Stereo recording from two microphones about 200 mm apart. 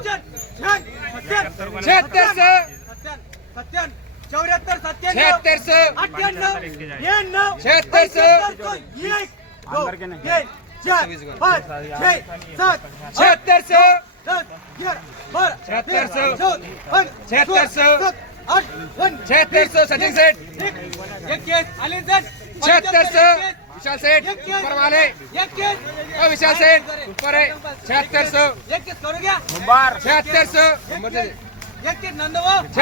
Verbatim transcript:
चौऱ्याहत्तर सत्त्याण्णव अठ्ठ्याण्णव ब्याण्णव शहात्तर एक दोन तीन चार पाच छह सात शहात्तर दस ग्यारह बारह शहात्तर शहात्तर आठ शहात्तर सचिन सेठ एक्केस आले सेठ शहात्तर विशाल सेठ ऊपर वाले एक्केस विशाल सेठ ऊपर है शहात्तर एक्केस करो क्या शहात्तर एक्केस नंदवा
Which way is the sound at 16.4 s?
15° left (ahead or behind).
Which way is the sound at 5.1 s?
45° left (ahead or behind).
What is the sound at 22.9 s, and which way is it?
Speech, 45° left (ahead or behind).